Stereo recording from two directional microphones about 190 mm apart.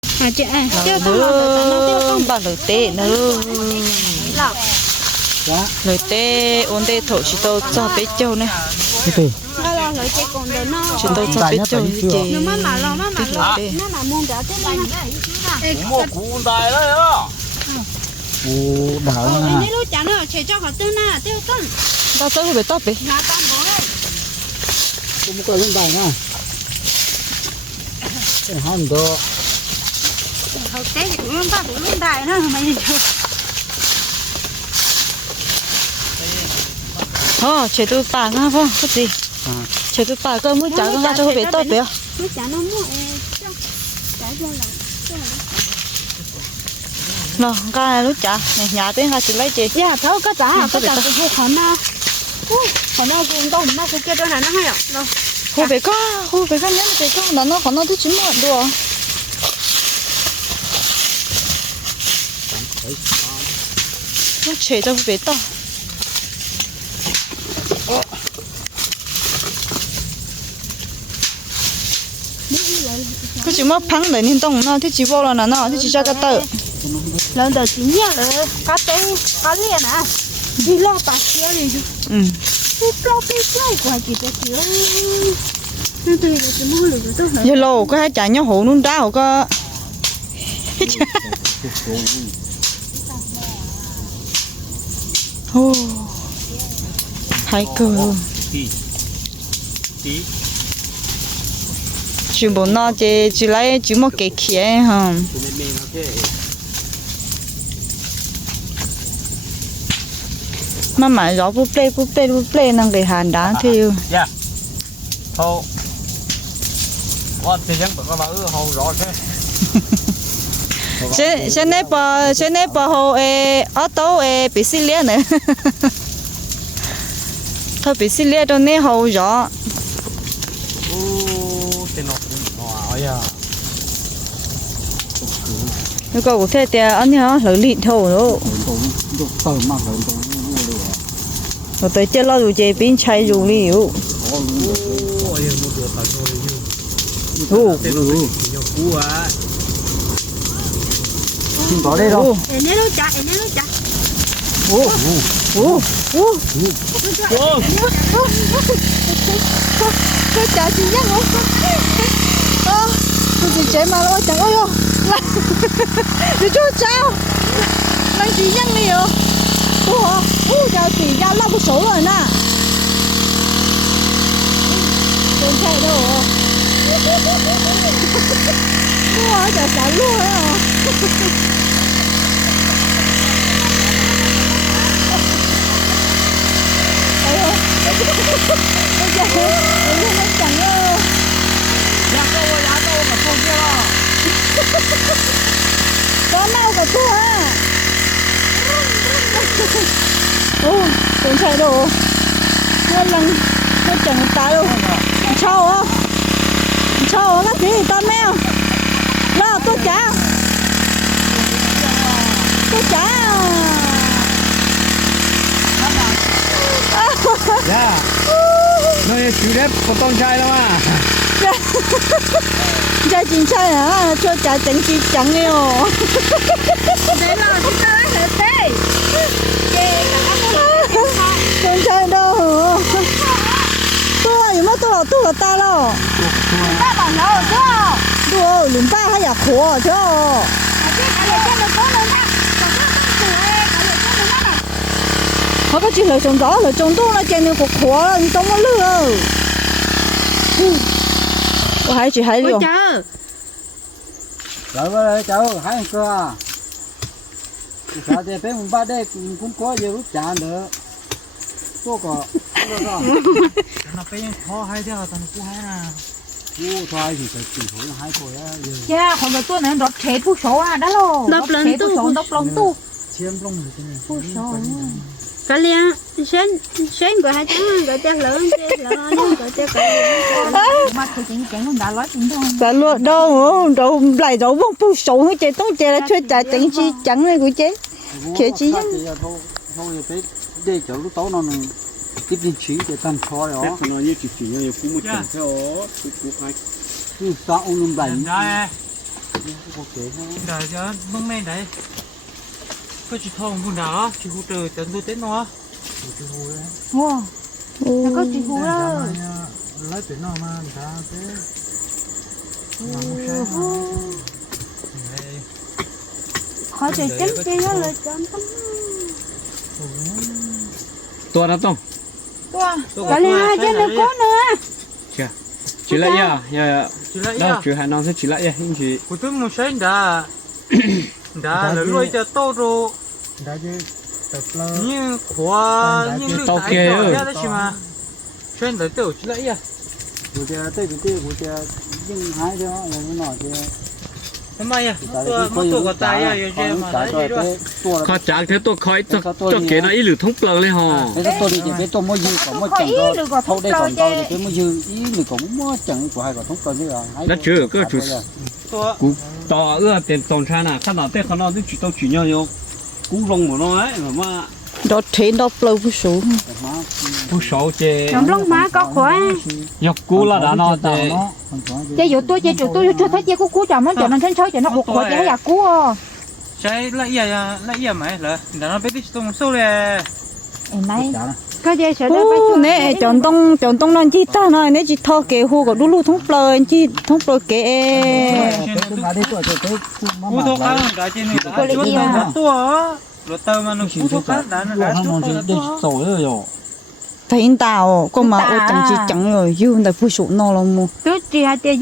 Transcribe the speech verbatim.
à chị à tiêu tao nó bà lời tê nữa lời tê ôn tê thổi chỉ tôi cho bé châu nè chỉ tôi cho bé châu chị lời tê mua củ đài đấy đó củ đào nè này lúc chả nữa chỉ cho họ tiêu nè tiêu con tao tiêu về tóc đi cũng có lên bài nè cái hòn đó hậu tế thì cũng ba cũng lên đài nữa mày oh chế tôi bà nga phong cái gì chế tôi bà cơ muốn chả con ra cho bé tốt bé muốn chả nó mua chả cho là nó cái lúc chả này nhà tới hai chị lấy chị dạ thấu cái chả cái chả cũng khó na khó na cũng đâu mà cũng kia đó này nó hay à đâu hồ bé cá hồ bé cá nhớ bé cá nó nó khó nó thích chín muộn đùa nó chế cho bé to cái chỉ mà phăng để nên tông nó thì chỉ vô là nó thì chỉ cho cái tờ lần đầu chỉ nhớ là cá tê cá liền à đi lo bát xía đi chứ ừ đi lo đi lo qua chỉ bát xía nó đây là chỉ mua được thôi giờ lâu cái chả nhớ hổ luôn đá hổ có ô hai cơ全部拿着就来就么给起哈。妈妈绕不背不背不背，能给喊打theo。呀，好，我这样不个把二号绕开。现现在把现在把好诶，阿斗诶，别洗脸呢。他别洗脸都那好绕。nếu có thể thì anh nhá lấy lịn thầu nữa rồi tới chơi lo rồi chơi pin chạy rồi liu ô xin bỏ đây đâu ô ô ô cái chả gì nhá ô tôi chỉ chơi mà lo chẳng ơi ô đi chú cháu làm gì nhăn đi ô ô ô giờ thì ra lâu số rồi nè đừng chạy đâu mua giờ xả luôn á bây giờ bây giờ chẳng ơi nhà đâu nhà đâu mà không kia đó có mau cả thua ha ô đừng chạy đâu nó lần nó chẳng tái đâu chào á chào nó gì tao mèo lo tôi trả tôi trả Ja. No je chude potong chai đâu à. Chai chín chai hả? Cho chai trắng chín trắng đi ô. Đấy là chúng ta đã hết đây. Con chai đâu hả? Tua gì mà tua tua ta lo. Ta bảo nó tua. Tua lùm ba hay là khổ chứ. Họ có chuyện là trồng gió là trồng tốt là chèn được cục khóa là đi tông nó lừa. Ủa hai chị hai liều. Cháu ơi cháu hai cơ à. Sao thì bé mình ba đây cũng có nhiều lúc chán được. Tốt có. Nó bé khó hai theo tao nó cũng hai à. Cú thôi thì phải chỉ thôi hai thôi á. Dạ còn về tôi này đọt chết phút số à đó lô. Đọt lên tu. Đọt lên tu. Chiếm lông rồi thế này. Phút số. Cái liền sen sen của hai cháu gọi cha lớn cha lớn gọi cha lớn mắt của chính chính con đã nói chính thôi đã luôn đâu đâu lại đâu bông phu sầu hết chơi tông chơi là chơi trà chính chi trắng này của chế kia chi thôi thôi để để cháu lúc tối nó tiếp đi chỉ để tan chó đó nó như chỉ chỉ như phú một trận thế ó phú phú hai cứ sao ông luôn bảy ok rồi chứ mông men đấy có chị thong buồn đó chị hú trời tận tôi tết nó chị hú đấy wow nó có chị hú đó lấy tiền nó mà người ta thế khỏi trời chấm chi nó lời chấm tấm tua nó tông tua cái này trên nó có nữa chưa chỉ lại ya ya đâu chỉ hai non sẽ chỉ lại ya hình chị của tôi một sen đã đã là nuôi cho to rồi đã chứ như khoa như tàu kia rồi đấy chứ mà trên đấy tiểu chỉ lấy à của cha tây của tiêu của cha nhưng hai đó là nó nọ chứทำไมอ่ะตัวมันตัวกระต่ายอ่ะยังจะมาได้ด้วยข้าจากเธอตัวคอยจะจะเกณฑ์อะไรหรือทุ่งเปลือกเลยฮะไอ้ตัวนี้จะเป็นตัวมอยืของมอจังก็เท่าได้สองตัวเป็นมอยือีหรือของมอจังกว่าให้กับทุ่งเปลือกนี่อ่ะนั่นชื่อก็จุดตัวกูต่อเอื้อเต็มตรงชาน่ะขนาดเต้ขนาดที่จุดตัวจุดเยอะๆกูลงหมดเลยแบบว่าดอกเทนดอกเปลือกผู้สูงผู้สูงเจ้น้ำลงมาก็ขวายยกกูละด่านอเจ้เจ้อยู่ตัวเจ้อยู่ตัวอยู่ตัวท้ายเจ้กูกูจับมันจับมันชั้นเช้าเจ้nó buộcขวายเจ้อยากกูอ่ะใช่ละเอียดละเอียดไหมเหรอเดี๋ยวเราไปที่ตรงโซ่เลยเห็นไหมก็เจ้เฉยได้ไปจุดนี้จนต้องจนต้องนอนจีต้าหน่อยนี่จีท่อเกหูกับลูลูทุ่งเปลือกจีทุ่งเปลือกเกกูทุ่งข้างกับจีนี่ตัวรถเตอร์มันต้องชิ้นทุกขั้นด้านนั้นมันจะได้โซ่เลยอยู่thấy tao có mà ở trong chỉ chẳng rồi, nhưng mà phụ số nó là mua.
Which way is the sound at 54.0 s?
10° right (ahead or behind).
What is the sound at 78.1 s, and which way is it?
Speech, 15° left (ahead or behind).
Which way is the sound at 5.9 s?
5° right (ahead or behind).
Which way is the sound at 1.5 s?
5° right (ahead or behind).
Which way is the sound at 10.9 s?
Centre (ahead or behind).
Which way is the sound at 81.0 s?
25° left (ahead or behind).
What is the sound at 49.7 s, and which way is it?
Speech, 30° right (ahead or behind).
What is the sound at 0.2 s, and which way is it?
Speech, 45° left (ahead or behind).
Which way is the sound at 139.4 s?
10° right (ahead or behind).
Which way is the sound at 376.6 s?
Centre (ahead or behind).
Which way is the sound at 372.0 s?
10° right (ahead or behind).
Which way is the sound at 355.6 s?
25° left (ahead or behind).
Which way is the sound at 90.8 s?
5° left (ahead or behind).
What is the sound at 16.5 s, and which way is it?
Speech, 15° left (ahead or behind).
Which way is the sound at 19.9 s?
25° right (ahead or behind).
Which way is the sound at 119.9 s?
Centre (ahead or behind).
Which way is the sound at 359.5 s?
65° left (ahead or behind).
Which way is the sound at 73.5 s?
5° right (ahead or behind).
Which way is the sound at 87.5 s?
5° left (ahead or behind).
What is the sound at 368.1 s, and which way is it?
Speech, 5° right (ahead or behind).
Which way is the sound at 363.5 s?
40° left (ahead or behind).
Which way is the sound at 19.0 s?
15° left (ahead or behind).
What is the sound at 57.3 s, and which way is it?
Speech, 20° left (ahead or behind).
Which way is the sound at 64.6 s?
Centre (ahead or behind).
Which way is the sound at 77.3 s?
25° left (ahead or behind).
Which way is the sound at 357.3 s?
65° left (ahead or behind).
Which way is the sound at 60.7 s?
30° right (ahead or behind).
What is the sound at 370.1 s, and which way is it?
Speech, 35° left (ahead or behind).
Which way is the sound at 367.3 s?
40° left (ahead or behind).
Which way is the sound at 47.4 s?
5° left (ahead or behind).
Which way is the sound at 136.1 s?
5° left (ahead or behind).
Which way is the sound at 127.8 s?
Centre (ahead or behind).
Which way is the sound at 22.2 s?
30° right (ahead or behind).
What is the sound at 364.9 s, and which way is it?
Speech, 5° left (ahead or behind).